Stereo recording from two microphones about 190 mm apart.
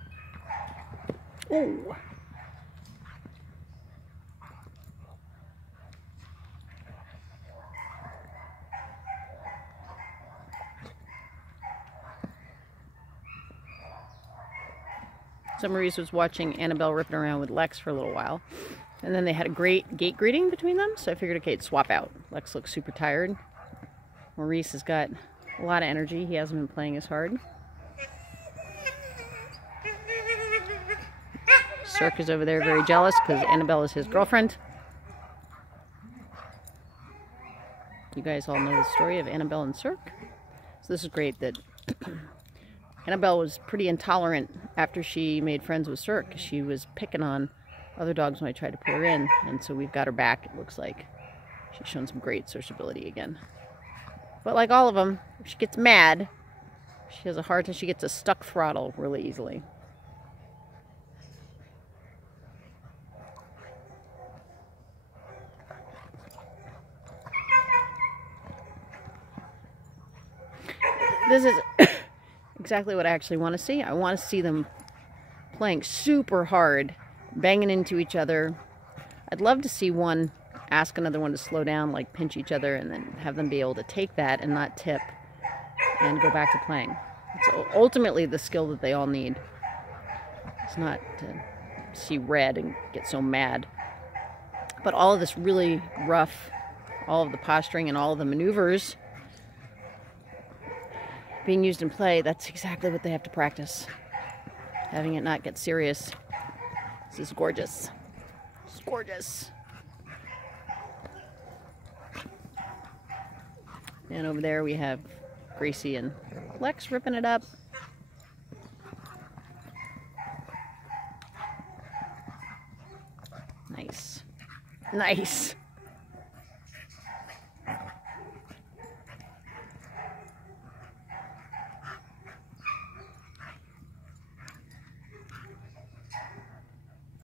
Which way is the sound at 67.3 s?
50° right (ahead or behind).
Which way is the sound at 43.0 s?
5° right (ahead or behind).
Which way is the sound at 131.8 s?
5° left (ahead or behind).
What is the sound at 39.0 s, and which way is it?
Speech, 5° right (ahead or behind).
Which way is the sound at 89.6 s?
55° right (ahead or behind).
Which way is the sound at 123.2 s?
5° left (ahead or behind).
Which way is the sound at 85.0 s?
50° right (ahead or behind).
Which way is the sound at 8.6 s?
50° right (ahead or behind).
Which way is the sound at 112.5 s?
45° right (ahead or behind).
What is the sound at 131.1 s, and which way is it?
Dog, 50° right (ahead or behind).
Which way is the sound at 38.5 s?
50° right (ahead or behind).